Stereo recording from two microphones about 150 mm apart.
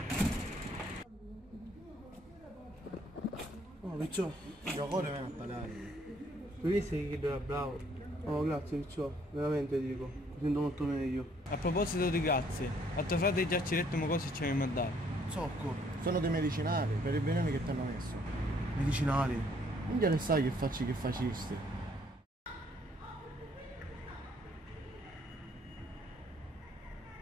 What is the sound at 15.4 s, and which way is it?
Speech, 5° right (ahead or behind).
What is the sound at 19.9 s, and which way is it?
Speech, 75° right (ahead or behind).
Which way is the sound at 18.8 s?
10° right (ahead or behind).